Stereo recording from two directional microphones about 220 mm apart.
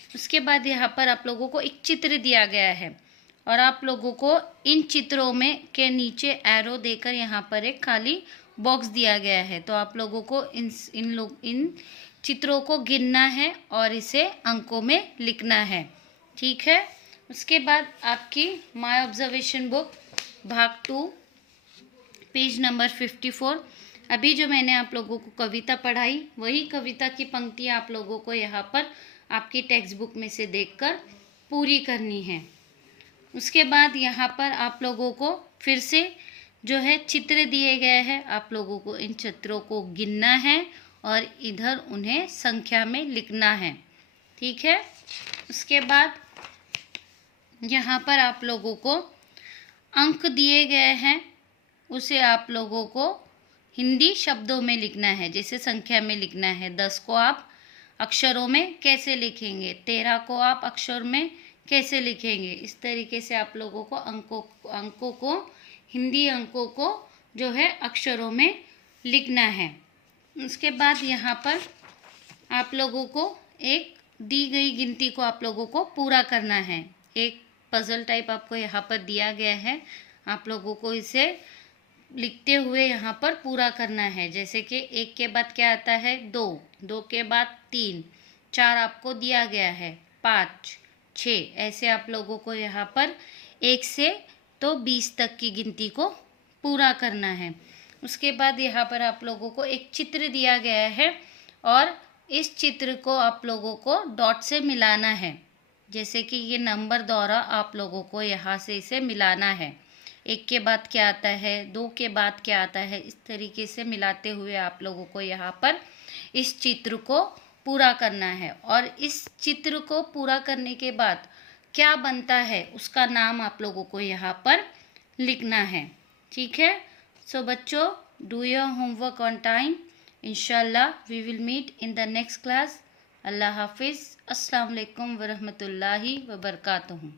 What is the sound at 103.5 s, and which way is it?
Speech, 25° left (ahead or behind).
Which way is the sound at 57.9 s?
10° left (ahead or behind).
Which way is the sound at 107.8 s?
25° left (ahead or behind).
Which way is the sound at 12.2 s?
10° left (ahead or behind).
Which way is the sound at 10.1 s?
30° left (ahead or behind).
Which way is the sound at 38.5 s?
25° left (ahead or behind).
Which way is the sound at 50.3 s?
5° left (ahead or behind).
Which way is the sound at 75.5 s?
30° left (ahead or behind).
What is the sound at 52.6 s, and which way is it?
Speech, 25° left (ahead or behind).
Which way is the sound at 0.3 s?
10° left (ahead or behind).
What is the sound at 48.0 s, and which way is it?
A woman's voice, centre (ahead or behind).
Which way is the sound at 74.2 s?
5° left (ahead or behind).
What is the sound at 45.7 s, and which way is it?
A woman's voice, 5° left (ahead or behind).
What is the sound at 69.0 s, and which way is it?
A woman's voice, 10° left (ahead or behind).